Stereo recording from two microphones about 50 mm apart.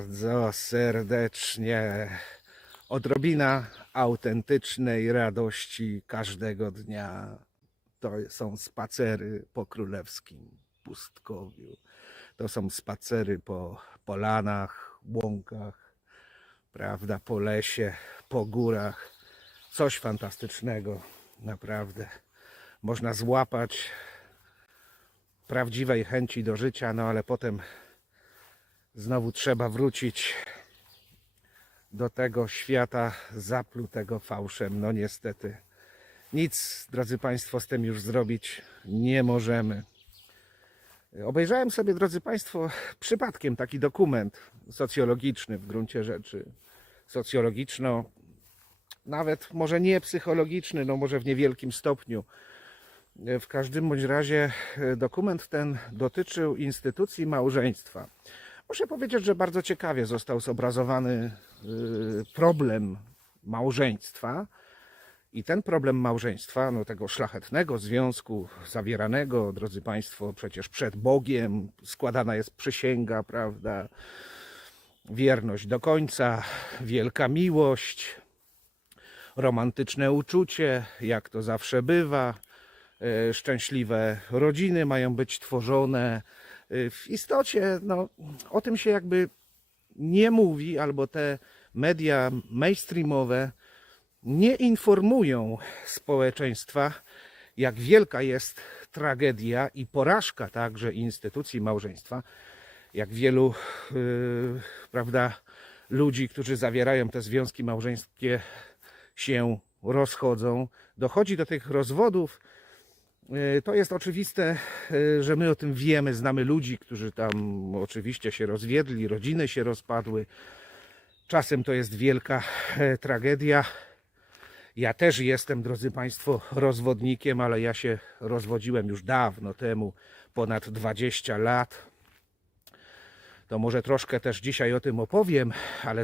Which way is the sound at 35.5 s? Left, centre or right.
Left.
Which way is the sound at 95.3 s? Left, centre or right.
Left.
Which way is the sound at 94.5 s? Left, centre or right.
Centre.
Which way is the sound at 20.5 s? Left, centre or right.
Left.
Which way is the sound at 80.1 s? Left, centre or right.
Centre.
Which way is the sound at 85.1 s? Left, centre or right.
Left.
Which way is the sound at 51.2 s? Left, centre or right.
Centre.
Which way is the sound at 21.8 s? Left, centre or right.
Left.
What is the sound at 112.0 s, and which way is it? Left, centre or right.
Speech, left.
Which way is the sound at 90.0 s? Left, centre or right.
Centre.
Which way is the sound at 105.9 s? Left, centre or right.
Left.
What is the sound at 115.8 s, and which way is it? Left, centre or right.
Speech, centre.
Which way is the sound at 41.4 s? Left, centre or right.
Left.